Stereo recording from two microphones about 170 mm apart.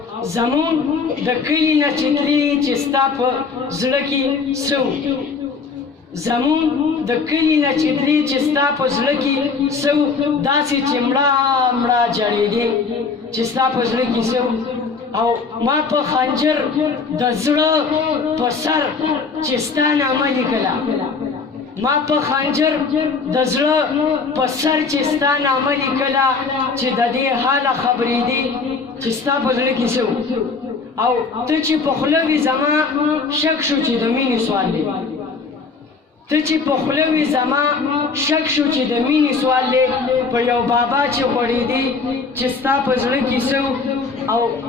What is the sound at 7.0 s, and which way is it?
A man's voice, 20° right (ahead or behind).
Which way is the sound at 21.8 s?
15° right (ahead or behind).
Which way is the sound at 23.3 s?
20° right (ahead or behind).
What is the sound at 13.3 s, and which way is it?
A man's voice, 20° right (ahead or behind).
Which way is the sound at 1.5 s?
15° right (ahead or behind).